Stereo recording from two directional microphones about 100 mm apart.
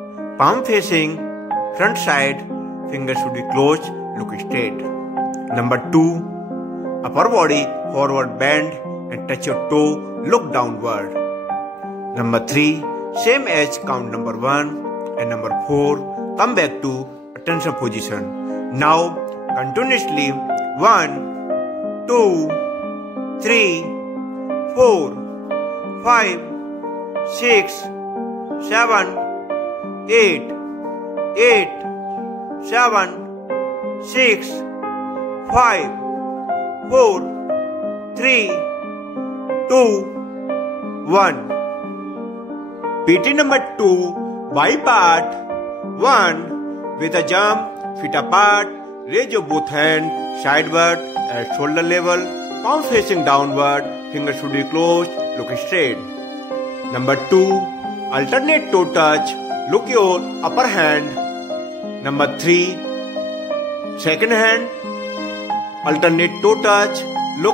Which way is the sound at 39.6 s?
25° left (ahead or behind).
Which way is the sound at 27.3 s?
30° left (ahead or behind).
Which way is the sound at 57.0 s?
55° left (ahead or behind).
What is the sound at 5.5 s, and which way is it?
Speech, 30° left (ahead or behind).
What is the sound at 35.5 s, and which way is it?
Speech, 25° left (ahead or behind).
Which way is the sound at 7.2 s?
25° left (ahead or behind).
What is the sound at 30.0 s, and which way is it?
Speech, 25° left (ahead or behind).